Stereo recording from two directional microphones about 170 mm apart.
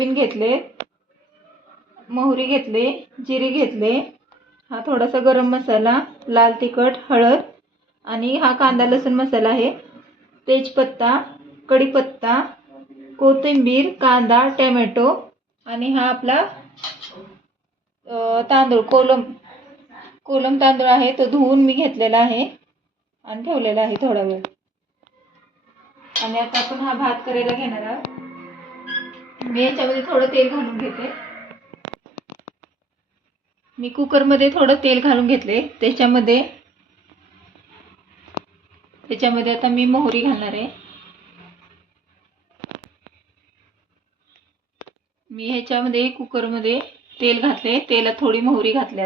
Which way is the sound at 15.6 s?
40° right (ahead or behind).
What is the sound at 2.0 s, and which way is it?
Speech, 30° right (ahead or behind).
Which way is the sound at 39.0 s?
40° right (ahead or behind).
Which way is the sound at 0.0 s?
30° right (ahead or behind).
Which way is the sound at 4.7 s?
25° right (ahead or behind).